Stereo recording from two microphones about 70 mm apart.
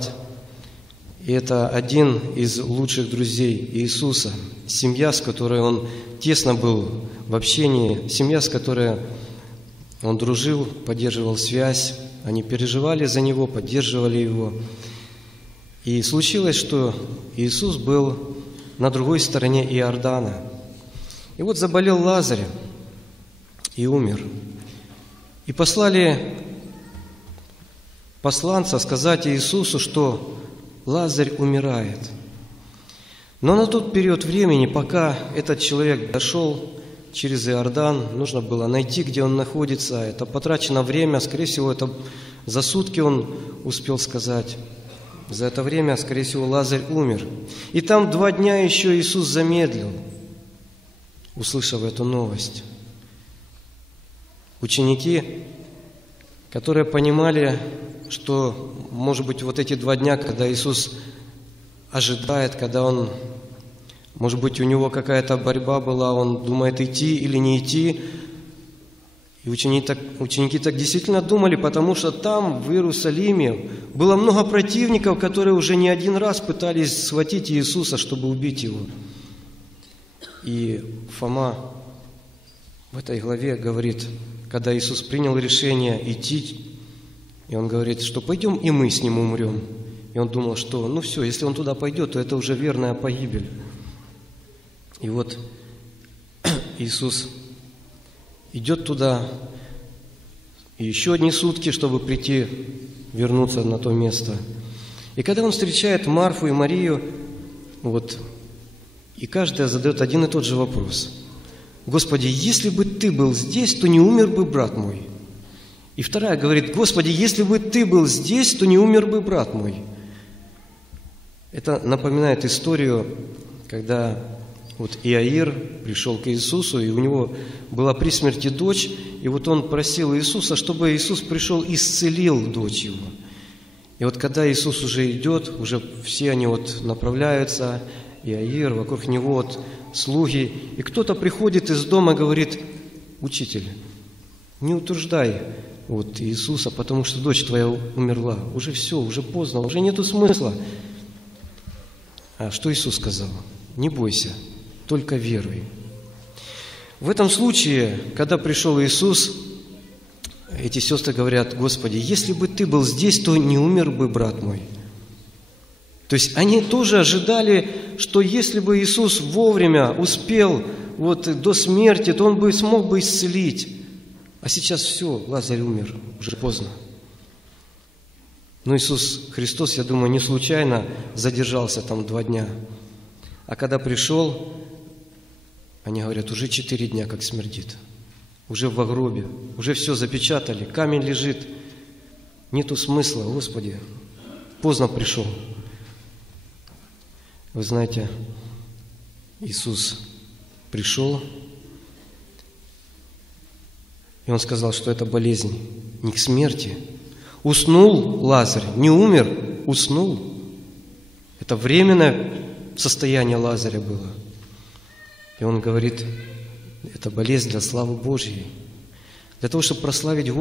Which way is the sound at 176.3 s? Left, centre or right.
Centre.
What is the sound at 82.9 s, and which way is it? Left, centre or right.
A man's voice, centre.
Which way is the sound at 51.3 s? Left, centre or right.
Centre.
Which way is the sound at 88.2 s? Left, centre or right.
Centre.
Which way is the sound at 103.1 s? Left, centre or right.
Right.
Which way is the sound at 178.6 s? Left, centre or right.
Centre.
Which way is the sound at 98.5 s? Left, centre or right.
Centre.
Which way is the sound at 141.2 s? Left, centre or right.
Centre.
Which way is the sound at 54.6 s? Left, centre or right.
Centre.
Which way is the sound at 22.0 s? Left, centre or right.
Centre.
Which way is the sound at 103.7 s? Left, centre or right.
Centre.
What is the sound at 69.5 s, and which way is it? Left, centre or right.
A man's voice, centre.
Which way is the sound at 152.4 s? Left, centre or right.
Centre.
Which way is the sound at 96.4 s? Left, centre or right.
Centre.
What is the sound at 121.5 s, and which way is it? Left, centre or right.
A man's voice, centre.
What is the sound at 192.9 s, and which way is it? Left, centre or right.
A man's voice, centre.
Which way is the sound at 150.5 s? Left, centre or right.
Centre.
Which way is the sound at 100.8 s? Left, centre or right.
Centre.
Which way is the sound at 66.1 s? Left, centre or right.
Centre.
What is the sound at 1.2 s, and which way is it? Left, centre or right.
A man's voice, centre.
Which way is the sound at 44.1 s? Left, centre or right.
Centre.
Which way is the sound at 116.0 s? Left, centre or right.
Centre.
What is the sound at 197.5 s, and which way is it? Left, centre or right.
A man's voice, centre.